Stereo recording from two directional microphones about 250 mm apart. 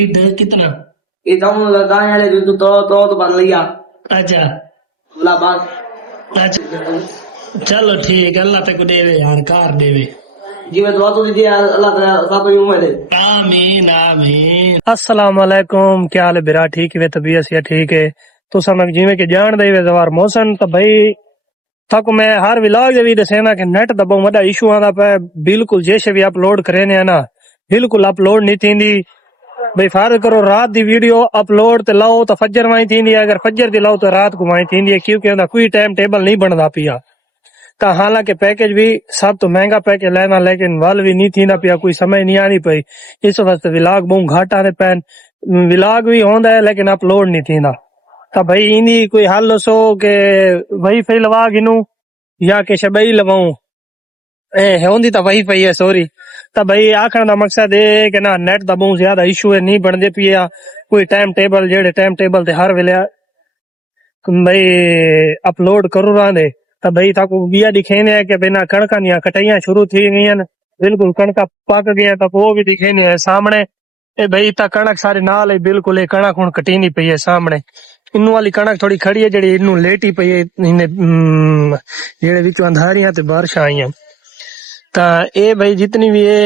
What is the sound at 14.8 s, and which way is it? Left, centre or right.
Speech, centre.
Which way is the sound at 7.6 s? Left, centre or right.
Right.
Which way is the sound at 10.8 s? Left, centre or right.
Centre.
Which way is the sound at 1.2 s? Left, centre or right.
Centre.